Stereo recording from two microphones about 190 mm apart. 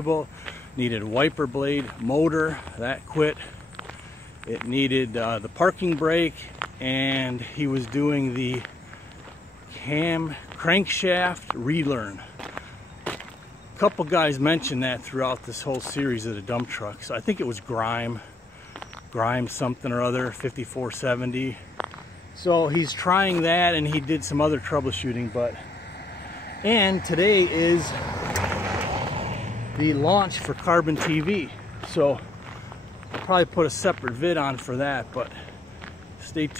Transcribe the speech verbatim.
needed wiper blade motor, that quit. It needed uh, the parking brake, and he was doing the cam crankshaft relearn. A couple guys mentioned that throughout this whole series of the dump trucks. I think it was Grime, Grime something or other, fifty-four seventy. So he's trying that, and he did some other troubleshooting. But and today is the launch for Carbon T V, so I'll probably put a separate vid on for that, but stay tuned.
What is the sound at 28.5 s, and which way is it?
Vehicle, 10° right (ahead or behind).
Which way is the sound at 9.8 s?
15° left (ahead or behind).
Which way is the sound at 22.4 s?
25° left (ahead or behind).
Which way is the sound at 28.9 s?
30° right (ahead or behind).